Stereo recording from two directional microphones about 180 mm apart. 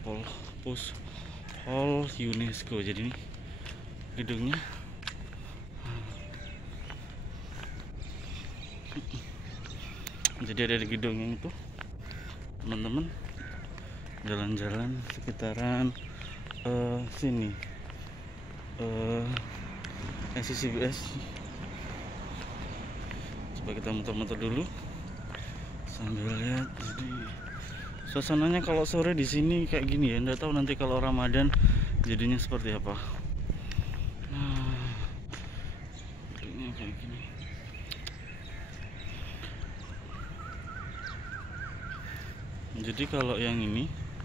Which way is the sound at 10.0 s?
5° left (ahead or behind).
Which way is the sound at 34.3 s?
10° left (ahead or behind).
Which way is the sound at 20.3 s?
20° left (ahead or behind).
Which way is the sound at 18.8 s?
20° left (ahead or behind).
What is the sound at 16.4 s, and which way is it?
Speech, 5° left (ahead or behind).